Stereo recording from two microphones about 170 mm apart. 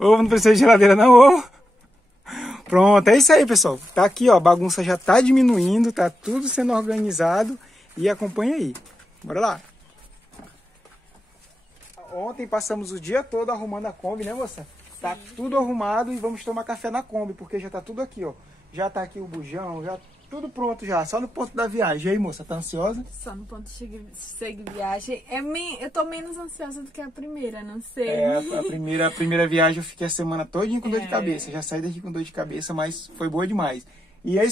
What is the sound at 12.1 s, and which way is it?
Speech, 15° left (ahead or behind).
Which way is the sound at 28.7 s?
30° right (ahead or behind).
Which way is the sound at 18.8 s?
20° right (ahead or behind).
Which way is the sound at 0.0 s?
Centre (ahead or behind).